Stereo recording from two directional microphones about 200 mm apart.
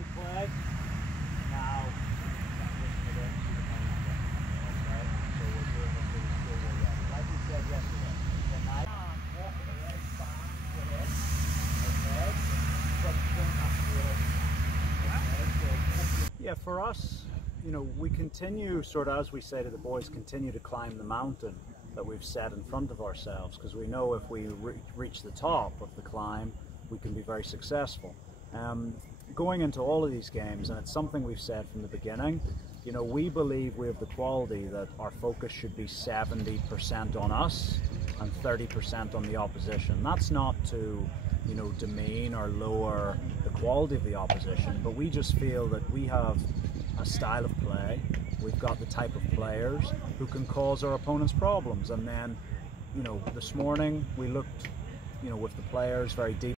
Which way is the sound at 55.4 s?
15° left (ahead or behind).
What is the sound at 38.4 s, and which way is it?
Speech, 20° left (ahead or behind).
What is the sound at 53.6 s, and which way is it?
Speech, 30° right (ahead or behind).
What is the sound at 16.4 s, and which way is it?
Speech, 15° left (ahead or behind).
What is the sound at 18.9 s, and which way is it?
Speech, 20° left (ahead or behind).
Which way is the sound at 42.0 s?
20° left (ahead or behind).